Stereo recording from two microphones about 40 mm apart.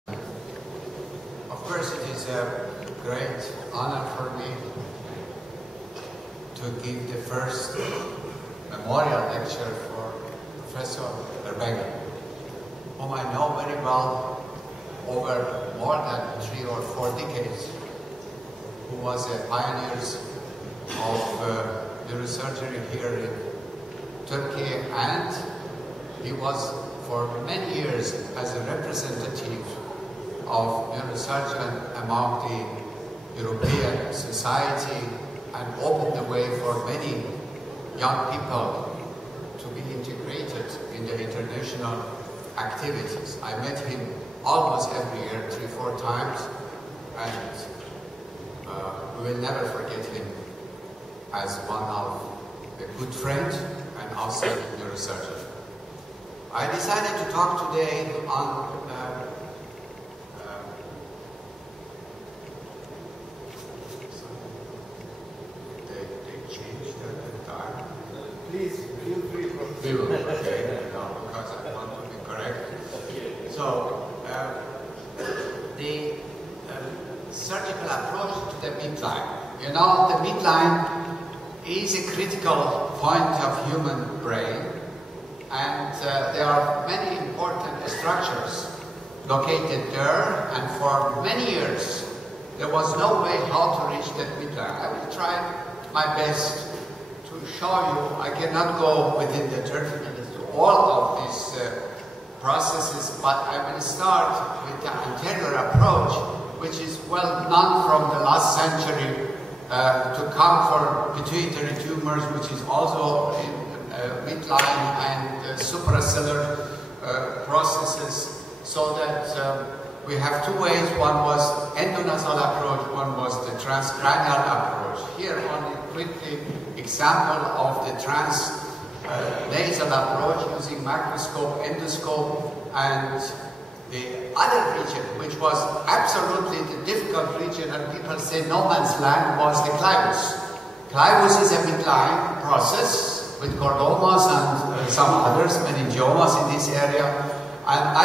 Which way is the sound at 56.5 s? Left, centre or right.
Centre.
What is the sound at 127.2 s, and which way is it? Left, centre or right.
A man's voice, centre.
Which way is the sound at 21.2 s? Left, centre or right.
Centre.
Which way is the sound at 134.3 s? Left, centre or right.
Centre.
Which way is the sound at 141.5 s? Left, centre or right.
Centre.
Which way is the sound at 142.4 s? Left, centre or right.
Centre.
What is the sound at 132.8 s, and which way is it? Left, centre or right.
A man's voice, centre.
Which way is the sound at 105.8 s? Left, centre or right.
Centre.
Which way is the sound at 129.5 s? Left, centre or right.
Centre.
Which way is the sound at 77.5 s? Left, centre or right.
Centre.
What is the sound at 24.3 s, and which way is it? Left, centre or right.
A man's voice, centre.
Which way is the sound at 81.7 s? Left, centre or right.
Centre.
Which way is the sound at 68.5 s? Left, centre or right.
Centre.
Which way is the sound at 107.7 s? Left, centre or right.
Centre.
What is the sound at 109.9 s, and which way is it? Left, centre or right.
A man's voice, centre.